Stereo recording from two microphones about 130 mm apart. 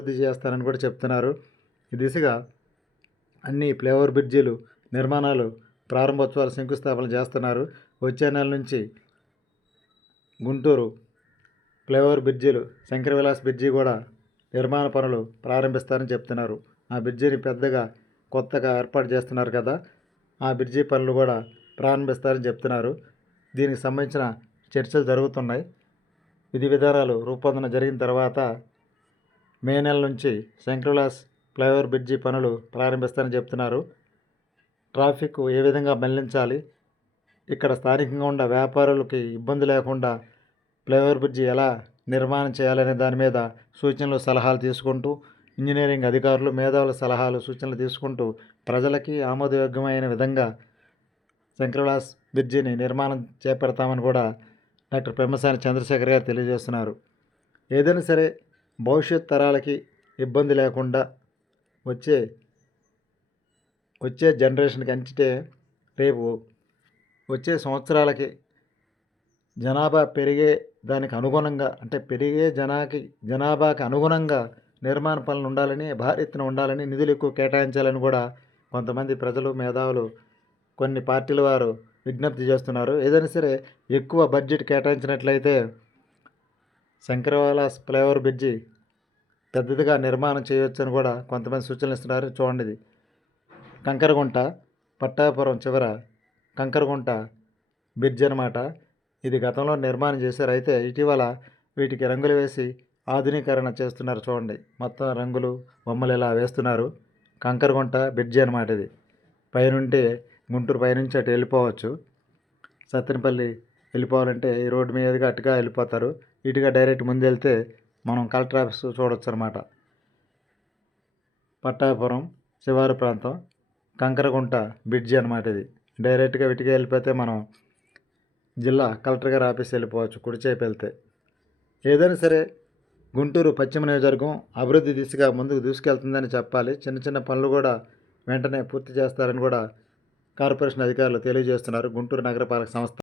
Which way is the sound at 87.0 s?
30° left (ahead or behind).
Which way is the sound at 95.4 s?
25° left (ahead or behind).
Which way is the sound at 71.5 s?
30° left (ahead or behind).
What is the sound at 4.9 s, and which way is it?
Speech, 30° left (ahead or behind).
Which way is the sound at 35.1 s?
25° left (ahead or behind).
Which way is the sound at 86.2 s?
35° left (ahead or behind).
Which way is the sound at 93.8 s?
30° left (ahead or behind).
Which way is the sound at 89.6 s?
25° left (ahead or behind).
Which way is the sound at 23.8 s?
20° left (ahead or behind).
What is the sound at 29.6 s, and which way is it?
Speech, 25° left (ahead or behind).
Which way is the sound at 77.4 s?
35° left (ahead or behind).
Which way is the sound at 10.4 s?
25° left (ahead or behind).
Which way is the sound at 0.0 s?
30° left (ahead or behind).